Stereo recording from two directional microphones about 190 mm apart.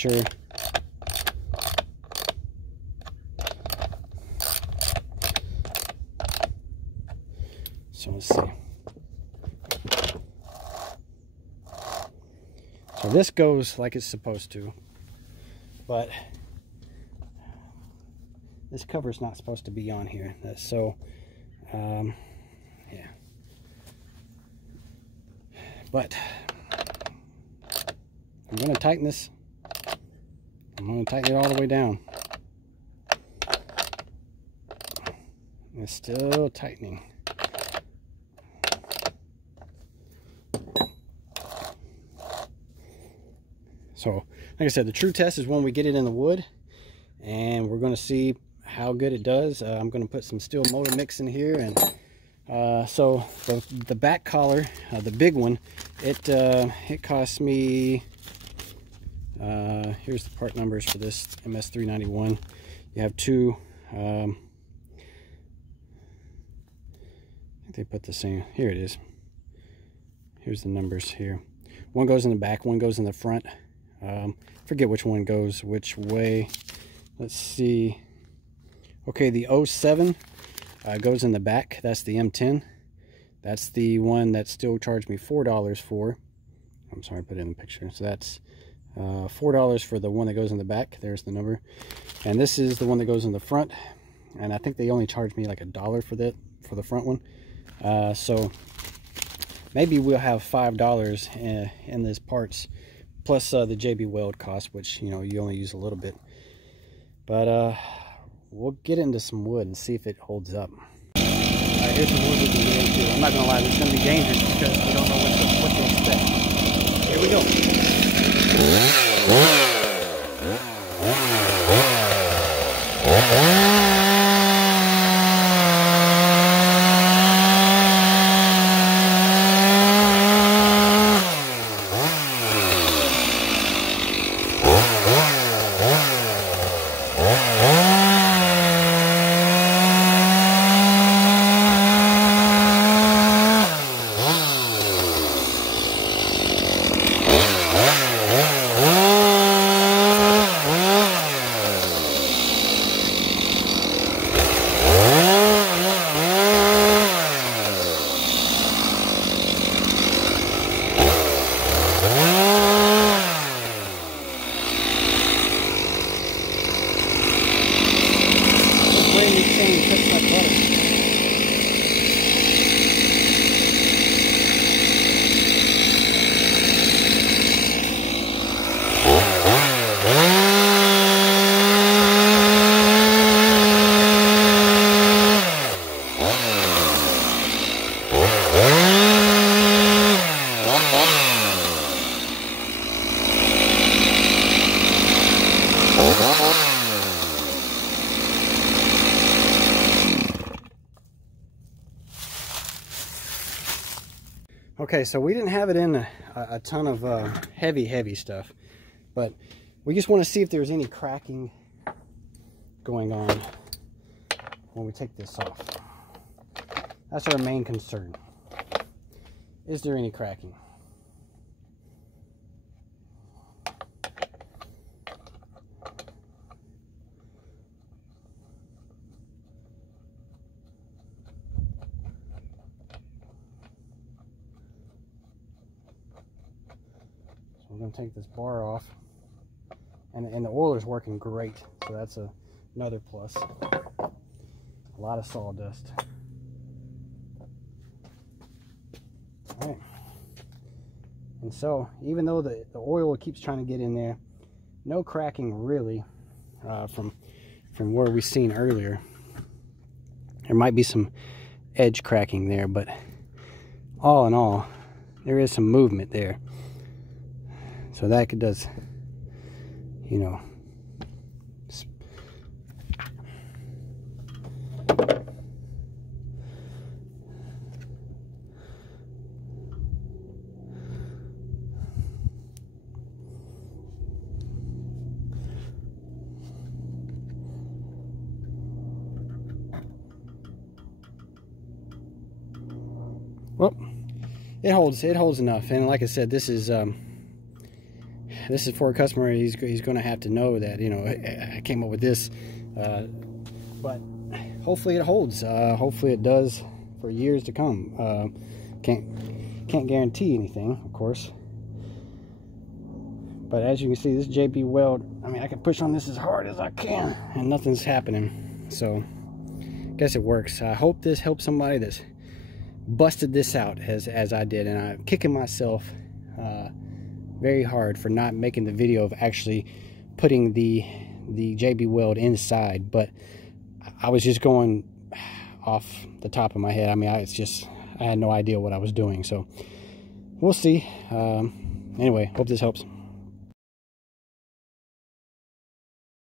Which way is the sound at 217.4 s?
15° right (ahead or behind).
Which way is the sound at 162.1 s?
10° right (ahead or behind).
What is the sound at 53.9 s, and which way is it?
Speech, 55° right (ahead or behind).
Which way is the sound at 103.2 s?
40° right (ahead or behind).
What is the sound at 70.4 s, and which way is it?
Speech, 45° right (ahead or behind).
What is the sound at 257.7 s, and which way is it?
Speech, 40° left (ahead or behind).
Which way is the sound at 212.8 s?
30° right (ahead or behind).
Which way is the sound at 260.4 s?
5° left (ahead or behind).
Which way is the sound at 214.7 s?
20° right (ahead or behind).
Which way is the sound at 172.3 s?
50° left (ahead or behind).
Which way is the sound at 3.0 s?
20° right (ahead or behind).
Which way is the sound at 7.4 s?
55° right (ahead or behind).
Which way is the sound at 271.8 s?
20° left (ahead or behind).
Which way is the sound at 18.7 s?
35° left (ahead or behind).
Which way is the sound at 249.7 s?
35° left (ahead or behind).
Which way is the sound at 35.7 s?
45° right (ahead or behind).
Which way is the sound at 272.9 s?
40° left (ahead or behind).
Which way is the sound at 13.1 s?
45° right (ahead or behind).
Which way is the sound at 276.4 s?
20° left (ahead or behind).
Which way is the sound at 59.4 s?
55° right (ahead or behind).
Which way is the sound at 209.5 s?
30° right (ahead or behind).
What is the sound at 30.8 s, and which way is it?
Speech, 45° right (ahead or behind).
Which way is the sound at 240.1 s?
25° right (ahead or behind).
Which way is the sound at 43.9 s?
50° right (ahead or behind).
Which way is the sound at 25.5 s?
60° right (ahead or behind).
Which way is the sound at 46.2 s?
25° right (ahead or behind).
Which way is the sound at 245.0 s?
20° right (ahead or behind).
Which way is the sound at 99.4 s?
35° right (ahead or behind).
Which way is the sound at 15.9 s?
35° left (ahead or behind).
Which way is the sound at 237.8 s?
25° right (ahead or behind).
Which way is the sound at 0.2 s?
20° right (ahead or behind).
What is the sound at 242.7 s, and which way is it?
Speech, 35° right (ahead or behind).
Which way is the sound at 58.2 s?
35° right (ahead or behind).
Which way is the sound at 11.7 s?
15° right (ahead or behind).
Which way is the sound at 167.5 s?
5° left (ahead or behind).